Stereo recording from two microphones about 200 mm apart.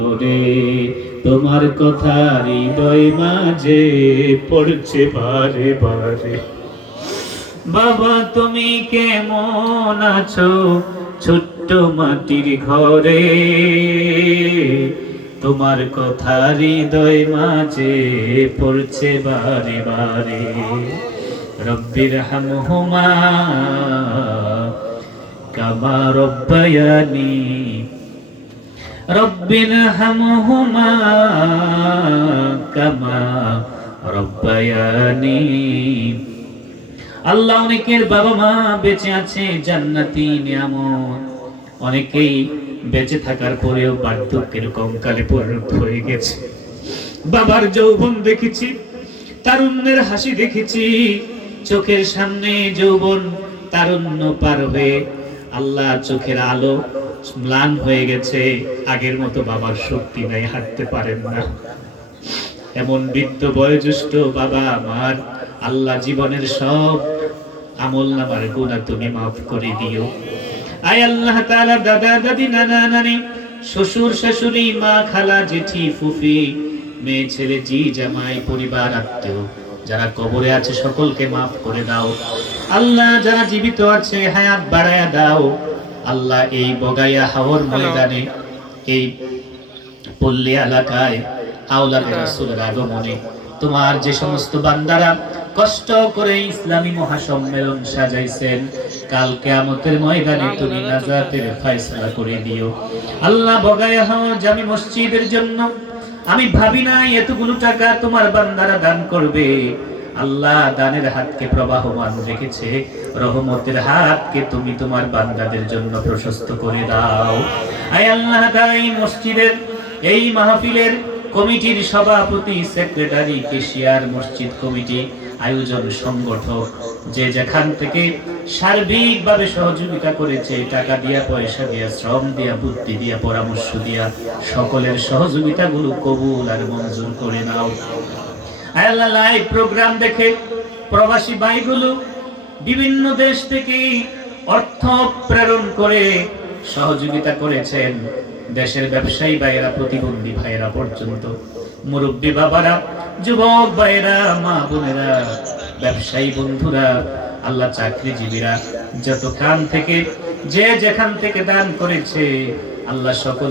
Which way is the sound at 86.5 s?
25° right (ahead or behind).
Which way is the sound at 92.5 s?
25° right (ahead or behind).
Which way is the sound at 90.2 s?
25° right (ahead or behind).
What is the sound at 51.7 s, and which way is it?
A man's voice, 35° right (ahead or behind).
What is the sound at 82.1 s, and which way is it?
A man's voice, 5° left (ahead or behind).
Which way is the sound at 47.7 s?
30° right (ahead or behind).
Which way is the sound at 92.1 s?
5° right (ahead or behind).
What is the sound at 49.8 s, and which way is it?
A man's voice, 30° right (ahead or behind).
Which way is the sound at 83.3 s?
25° right (ahead or behind).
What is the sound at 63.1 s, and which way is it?
A man's voice, 30° right (ahead or behind).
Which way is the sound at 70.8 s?
30° right (ahead or behind).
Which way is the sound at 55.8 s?
30° right (ahead or behind).